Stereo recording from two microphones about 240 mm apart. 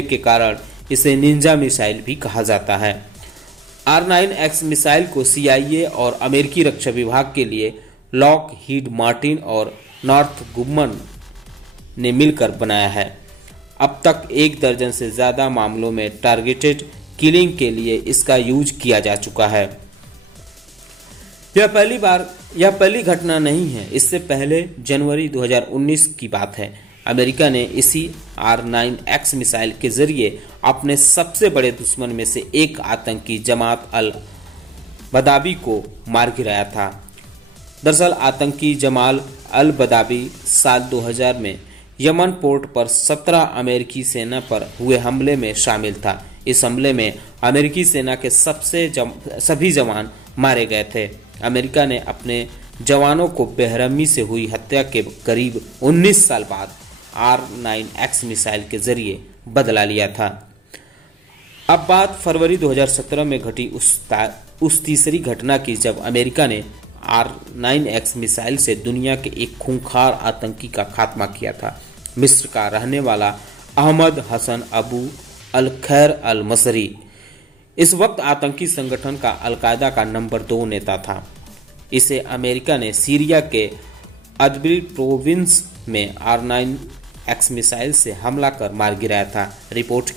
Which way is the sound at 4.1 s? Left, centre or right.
Centre.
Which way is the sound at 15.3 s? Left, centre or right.
Right.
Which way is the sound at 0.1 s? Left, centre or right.
Centre.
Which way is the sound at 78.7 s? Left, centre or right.
Centre.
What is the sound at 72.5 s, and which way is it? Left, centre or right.
Speech, centre.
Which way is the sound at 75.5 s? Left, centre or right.
Centre.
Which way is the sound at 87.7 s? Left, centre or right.
Centre.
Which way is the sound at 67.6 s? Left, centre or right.
Centre.